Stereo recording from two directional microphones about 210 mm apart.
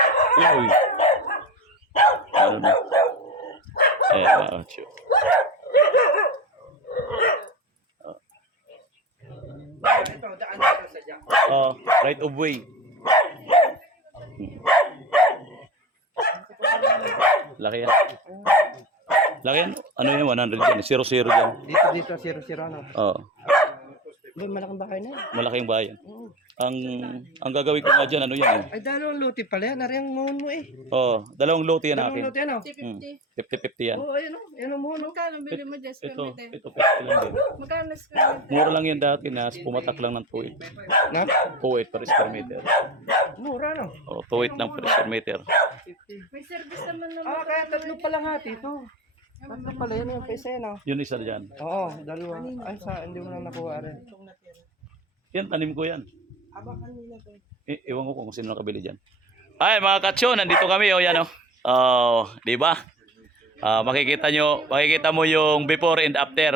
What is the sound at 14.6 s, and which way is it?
Dog, centre (ahead or behind).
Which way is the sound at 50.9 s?
35° right (ahead or behind).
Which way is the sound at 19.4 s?
40° right (ahead or behind).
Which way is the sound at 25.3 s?
35° right (ahead or behind).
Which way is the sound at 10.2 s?
40° right (ahead or behind).